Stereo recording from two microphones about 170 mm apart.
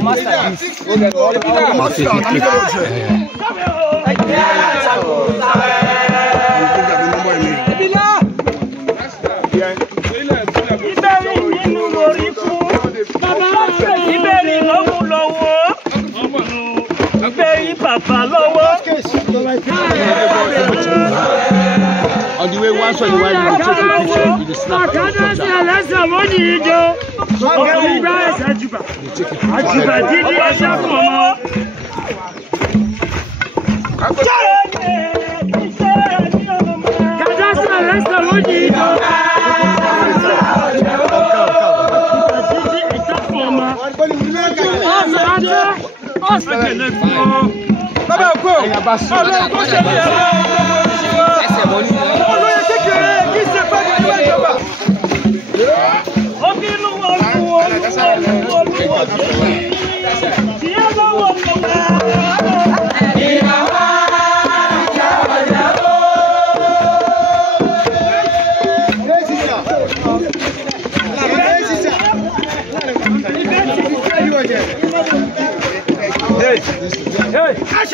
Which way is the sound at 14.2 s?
Centre (ahead or behind).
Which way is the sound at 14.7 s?
Centre (ahead or behind).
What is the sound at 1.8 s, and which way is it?
Speech, 5° left (ahead or behind).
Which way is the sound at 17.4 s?
10° left (ahead or behind).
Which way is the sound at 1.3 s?
20° left (ahead or behind).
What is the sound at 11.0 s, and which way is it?
Music, centre (ahead or behind).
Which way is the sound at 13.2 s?
35° left (ahead or behind).